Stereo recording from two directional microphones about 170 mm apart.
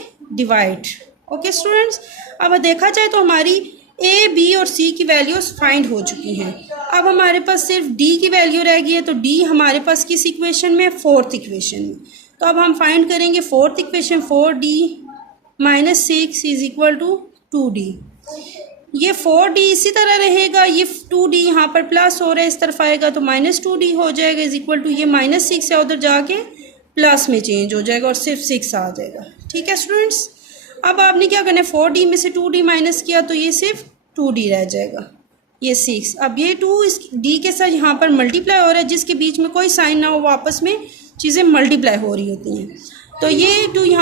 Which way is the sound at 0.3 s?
55° right (ahead or behind).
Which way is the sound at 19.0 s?
60° right (ahead or behind).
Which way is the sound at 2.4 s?
50° right (ahead or behind).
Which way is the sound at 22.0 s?
60° right (ahead or behind).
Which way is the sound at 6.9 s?
60° right (ahead or behind).